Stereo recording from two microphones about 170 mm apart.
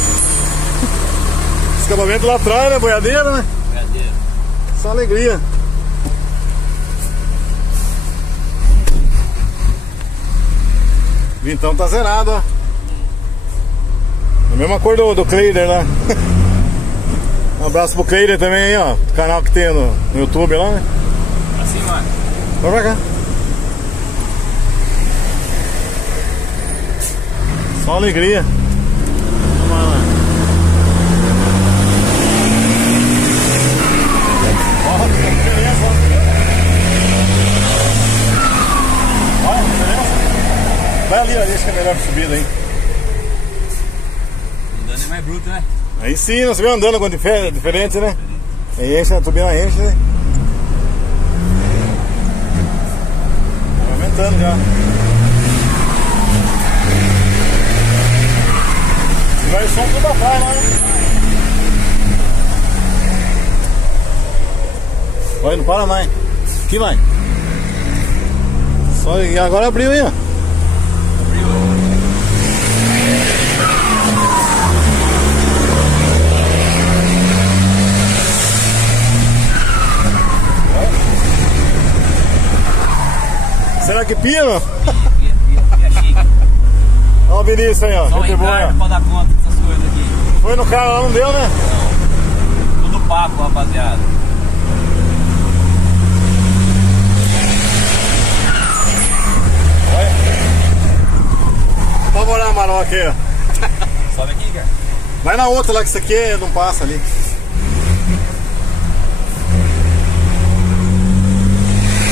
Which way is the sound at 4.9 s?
5° left (ahead or behind).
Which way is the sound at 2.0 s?
Centre (ahead or behind).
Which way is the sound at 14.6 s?
5° right (ahead or behind).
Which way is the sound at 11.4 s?
5° left (ahead or behind).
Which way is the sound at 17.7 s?
15° right (ahead or behind).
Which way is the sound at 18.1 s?
5° right (ahead or behind).